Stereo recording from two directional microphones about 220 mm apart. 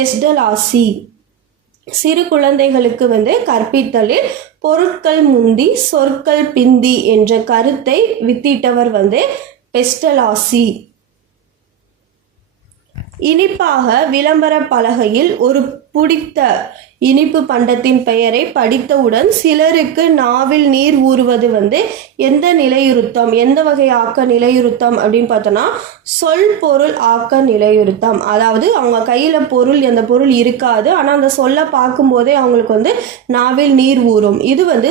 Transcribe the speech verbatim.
எஸ்டலாசி. சிறு குழந்தைகளுக்கு வந்து கற்பித்தலில் பொருட்கள் முந்தி சொற்கள் பிந்தி என்ற கருத்தை வித்திட்டவர் வந்து பெஸ்டலாசி. இனிப்பாக விளம்பர பலகையில் ஒரு பிடித்த இனிப்பு பண்டத்தின் பெயரை படித்தவுடன் சிலருக்கு நாவில் நீர் ஊறுவது வந்து எந்த நிலையுறுத்தம், எந்த வகை ஆக்க நிலையுறுத்தம் அப்படின்னு பார்த்தோன்னா சொல் பொருள் ஆக்க நிலையுறுத்தம். அதாவது அவங்க கையில் பொருள் அந்த பொருள் இருக்காது, ஆனால் அந்த சொல்லை பார்க்கும்போதே அவங்களுக்கு வந்து நாவில் நீர் ஊறும். இது வந்து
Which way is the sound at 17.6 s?
45° right (ahead or behind).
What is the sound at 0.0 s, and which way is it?
A woman's voice, 45° right (ahead or behind).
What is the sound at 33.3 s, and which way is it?
A woman's voice, 45° right (ahead or behind).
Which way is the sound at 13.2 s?
50° right (ahead or behind).